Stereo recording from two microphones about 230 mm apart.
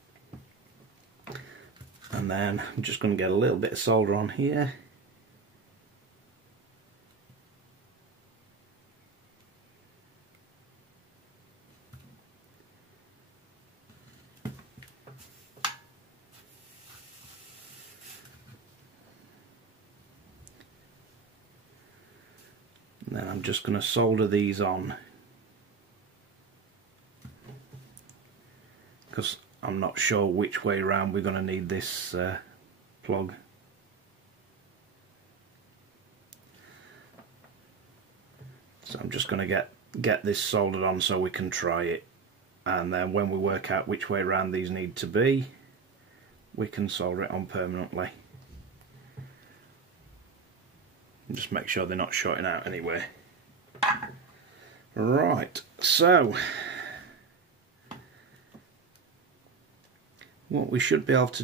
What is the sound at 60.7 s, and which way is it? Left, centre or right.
Speech, right.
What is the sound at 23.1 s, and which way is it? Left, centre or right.
Speech, right.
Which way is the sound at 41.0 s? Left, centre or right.
Right.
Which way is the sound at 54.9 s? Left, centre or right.
Right.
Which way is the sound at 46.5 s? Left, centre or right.
Right.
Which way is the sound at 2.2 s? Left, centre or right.
Right.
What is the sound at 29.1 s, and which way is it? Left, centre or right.
Speech, right.